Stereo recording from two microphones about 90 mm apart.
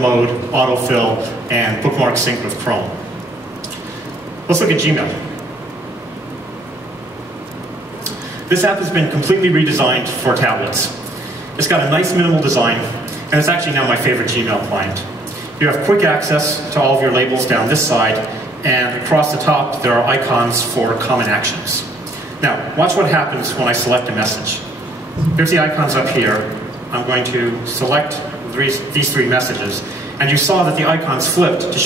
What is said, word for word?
Load, autofill, and bookmark sync with Chrome. Let's look at Gmail. This app has been completely redesigned for tablets. It's got a nice minimal design, and it's actually now my favorite Gmail client. You have quick access to all of your labels down this side, and across the top there are icons for common actions. Now, watch what happens when I select a message. There's the icons up here. I'm going to select these three messages, and you saw that the icons flipped to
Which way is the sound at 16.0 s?
35° right (ahead or behind).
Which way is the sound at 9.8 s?
30° right (ahead or behind).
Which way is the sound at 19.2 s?
30° right (ahead or behind).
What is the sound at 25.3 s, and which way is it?
A man's voice, 30° right (ahead or behind).